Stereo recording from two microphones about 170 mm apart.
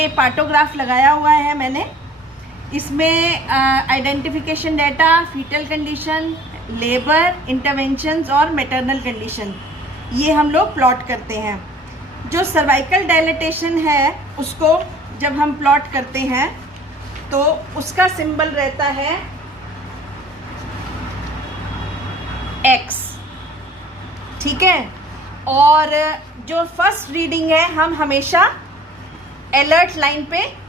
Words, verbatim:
Partograph लगाया हुआ है मैंने। इसमें identification data, fetal condition, labour, interventions और मैटरनल कंडीशन, ये हम लोग प्लॉट करते हैं। जो सर्वाइकल डायलेटेशन है उसको जब हम प्लॉट करते हैं तो उसका सिंबल रहता है एक्स, ठीक है। और जो फर्स्ट रीडिंग है हम हमेशा अलर्ट लाइन पे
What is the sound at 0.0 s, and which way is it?
A woman's voice, 10° right (ahead or behind).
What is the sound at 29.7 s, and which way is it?
A woman's voice, 15° right (ahead or behind).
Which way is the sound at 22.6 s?
10° right (ahead or behind).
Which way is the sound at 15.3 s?
10° right (ahead or behind).